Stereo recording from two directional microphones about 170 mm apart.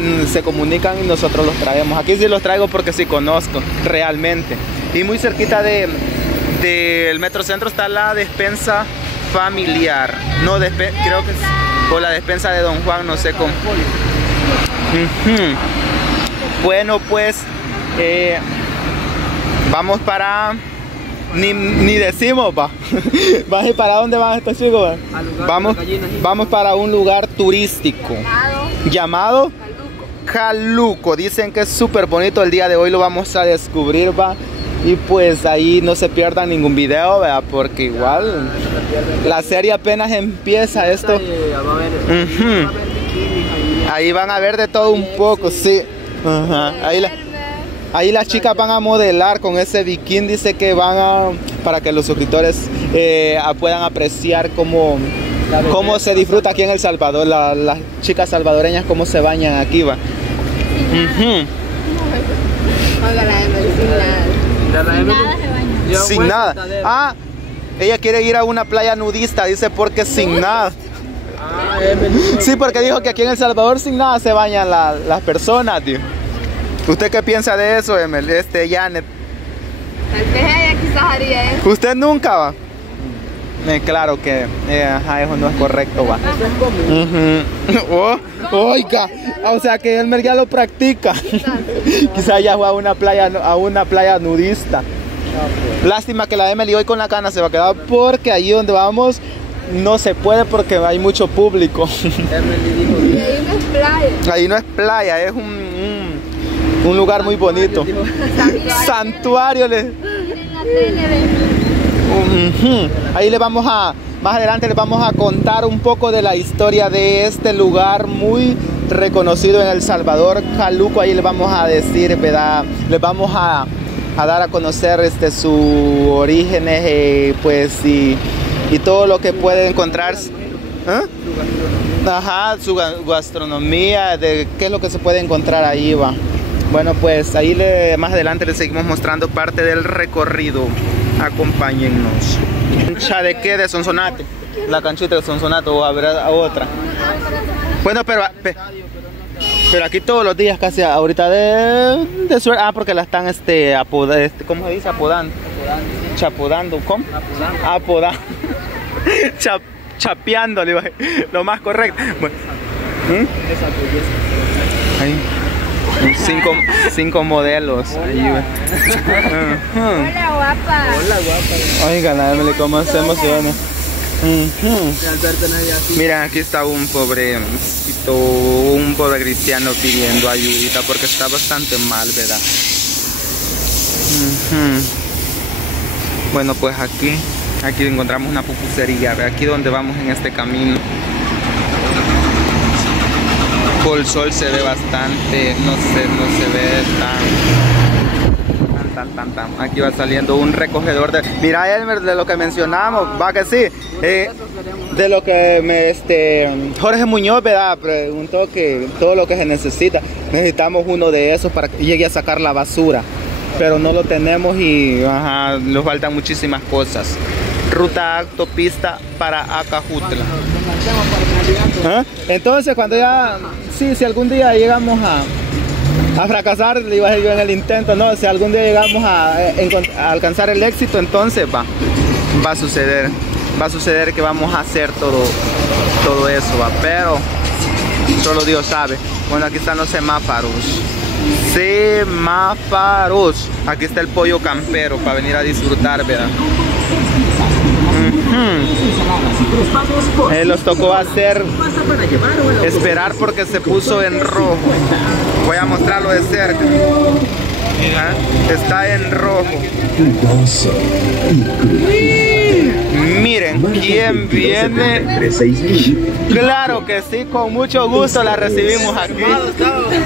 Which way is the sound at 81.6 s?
25° right (ahead or behind).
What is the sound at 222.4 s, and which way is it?
Speech, 60° right (ahead or behind).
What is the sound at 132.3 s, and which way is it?
Speech, 10° right (ahead or behind).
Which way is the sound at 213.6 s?
65° right (ahead or behind).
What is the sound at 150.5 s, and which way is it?
Speech, 50° right (ahead or behind).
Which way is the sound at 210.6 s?
65° right (ahead or behind).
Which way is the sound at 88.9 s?
65° right (ahead or behind).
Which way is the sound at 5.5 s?
25° right (ahead or behind).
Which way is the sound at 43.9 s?
10° right (ahead or behind).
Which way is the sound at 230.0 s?
40° right (ahead or behind).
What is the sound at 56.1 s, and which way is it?
Speech, 45° right (ahead or behind).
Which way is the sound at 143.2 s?
25° right (ahead or behind).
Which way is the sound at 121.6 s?
50° right (ahead or behind).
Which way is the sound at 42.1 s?
15° right (ahead or behind).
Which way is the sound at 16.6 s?
30° left (ahead or behind).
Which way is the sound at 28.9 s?
30° right (ahead or behind).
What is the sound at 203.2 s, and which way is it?
Speech, 15° right (ahead or behind).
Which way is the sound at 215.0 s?
30° right (ahead or behind).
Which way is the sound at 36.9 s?
20° right (ahead or behind).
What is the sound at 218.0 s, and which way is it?
Speech, 15° right (ahead or behind).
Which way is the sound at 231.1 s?
25° right (ahead or behind).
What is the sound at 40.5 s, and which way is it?
Speech, 55° right (ahead or behind).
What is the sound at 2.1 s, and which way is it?
Speech, 40° right (ahead or behind).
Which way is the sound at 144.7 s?
5° left (ahead or behind).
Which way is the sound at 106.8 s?
40° right (ahead or behind).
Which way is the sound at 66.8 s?
25° right (ahead or behind).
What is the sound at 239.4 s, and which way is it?
Speech, 15° right (ahead or behind).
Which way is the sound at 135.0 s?
50° right (ahead or behind).